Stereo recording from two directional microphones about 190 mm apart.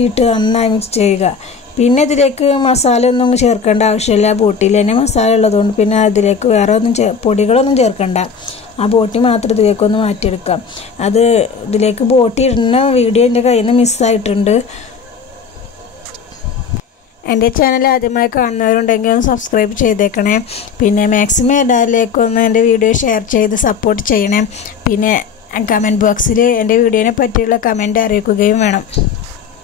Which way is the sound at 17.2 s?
50° left (ahead or behind).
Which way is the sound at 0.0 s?
35° left (ahead or behind).